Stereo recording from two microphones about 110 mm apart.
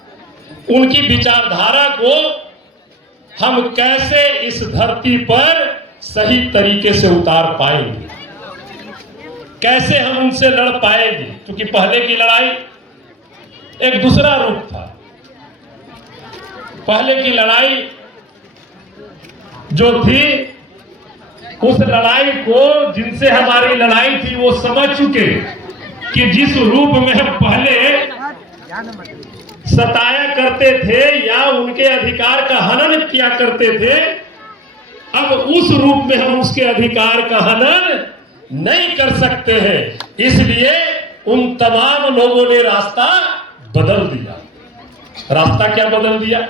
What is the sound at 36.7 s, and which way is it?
A man's voice, 90° right.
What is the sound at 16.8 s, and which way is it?
A man's voice, 65° right (ahead or behind).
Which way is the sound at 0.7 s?
60° right (ahead or behind).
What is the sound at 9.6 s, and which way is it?
A man's voice, 90° right.